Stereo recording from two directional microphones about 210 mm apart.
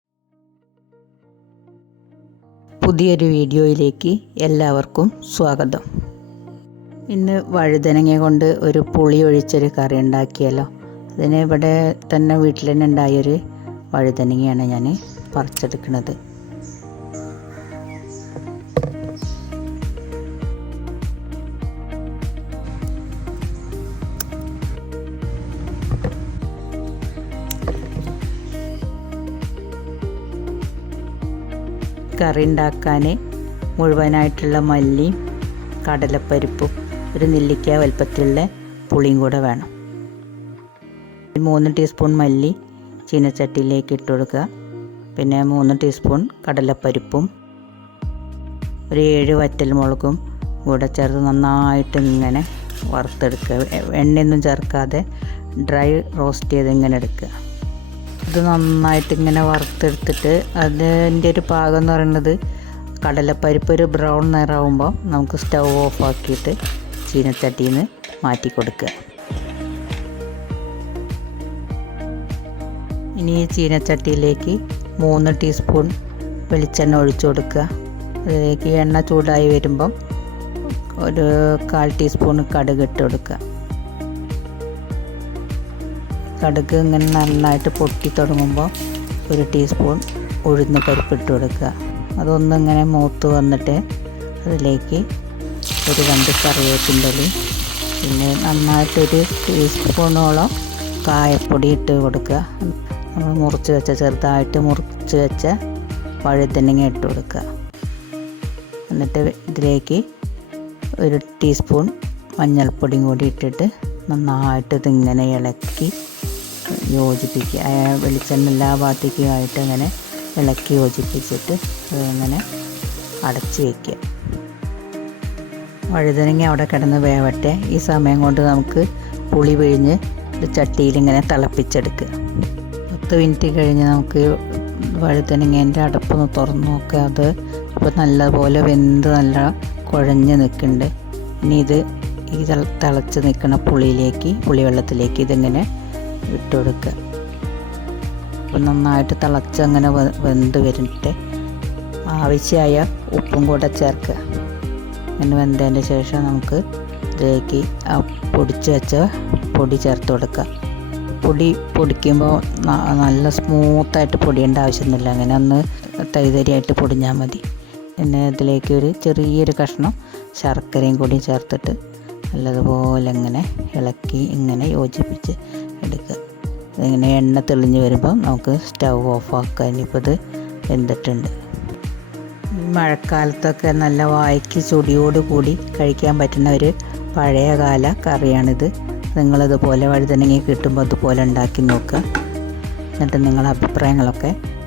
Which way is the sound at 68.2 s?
55° left (ahead or behind).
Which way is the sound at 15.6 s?
70° left (ahead or behind).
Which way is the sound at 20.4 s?
Centre (ahead or behind).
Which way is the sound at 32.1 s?
50° left (ahead or behind).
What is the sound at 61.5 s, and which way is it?
Speech, 55° left (ahead or behind).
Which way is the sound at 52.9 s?
55° left (ahead or behind).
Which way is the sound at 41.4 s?
50° left (ahead or behind).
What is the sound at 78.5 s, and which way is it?
Speech, 55° left (ahead or behind).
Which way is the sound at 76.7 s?
55° left (ahead or behind).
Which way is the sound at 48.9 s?
50° left (ahead or behind).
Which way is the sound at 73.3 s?
50° left (ahead or behind).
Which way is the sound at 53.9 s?
50° left (ahead or behind).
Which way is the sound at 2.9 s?
55° left (ahead or behind).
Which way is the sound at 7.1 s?
55° left (ahead or behind).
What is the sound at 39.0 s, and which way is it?
Speech, 50° left (ahead or behind).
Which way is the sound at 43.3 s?
50° left (ahead or behind).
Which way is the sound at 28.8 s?
Centre (ahead or behind).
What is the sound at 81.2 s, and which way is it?
Speech, 55° left (ahead or behind).